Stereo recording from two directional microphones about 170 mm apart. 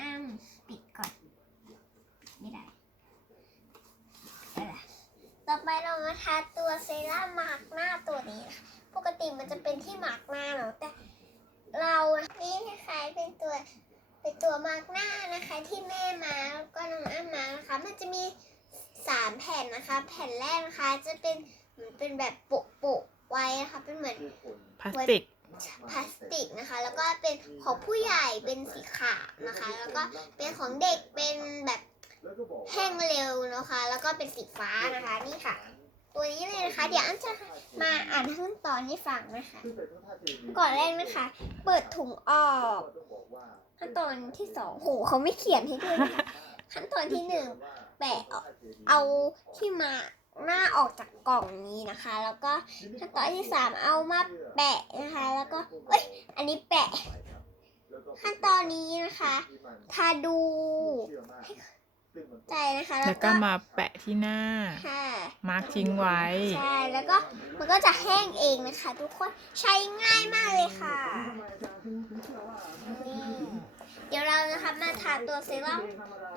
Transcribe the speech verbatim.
อ้าวปิดก่อนไม่ได้ต่อไปเรามาทาตัวเซรั่มมาร์กหน้าตัวนี้นะปกติมันจะเป็นที่มาร์กหน้าเนาะแต่เรานี่นะคะเป็นตัวเป็นตัวมาร์กหน้านะคะที่แม่มาแล้วก็น้องอ้ำมานะคะมันจะมีสามแผ่นนะคะแผ่นแรกนะคะจะเป็นเหมือนเป็นแบบโปะๆไว้นะคะเป็นเหมือนพลาสติกพลาสติกนะคะแล้วก็เป็นของผู้ใหญ่เป็นสีขาวนะคะแล้วก็เป็นของเด็กเป็นแบบแห้งเร็วนะคะแล้วก็เป็นสีฟ้านะคะนี่ค่ะตัวนี้เลยนะคะเดี๋ยวอ้ำจะมาอ่านขั้นตอนให้ฟังนะคะก่อนแรกนะคะเปิดถุงออกขั้นตอนที่สองโหเขาไม่เขียนให้ด้วยนะคะขั้นตอนที่หนึ่งแปะเอาที่มาหน้าออกจากกล่องนี้นะคะแล้วก็ขั้นตอนที่สามเอามาแปะนะคะแล้วก็เอ้ยอันนี้แปะขั้นตอนนี้นะคะทาดูใจนะคะแล้วก็มาแปะที่หน้ามาร์กทิ้งไว้ใช่แล้วก็มันก็จะแห้งเองนะคะทุกคนใช้ง่ายมากเลยค่ะเดี๋ยวเรานะคะมาทาตัวเซรั่ม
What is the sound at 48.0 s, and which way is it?
A woman's voice, 30° left (ahead or behind).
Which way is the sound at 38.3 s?
20° left (ahead or behind).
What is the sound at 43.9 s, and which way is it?
A woman's voice, 20° left (ahead or behind).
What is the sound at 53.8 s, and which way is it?
A woman's voice, 20° left (ahead or behind).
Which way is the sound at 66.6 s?
20° left (ahead or behind).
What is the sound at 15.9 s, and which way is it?
Child singing, 10° right (ahead or behind).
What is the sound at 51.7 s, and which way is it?
A woman's voice, 20° left (ahead or behind).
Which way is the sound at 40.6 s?
Centre (ahead or behind).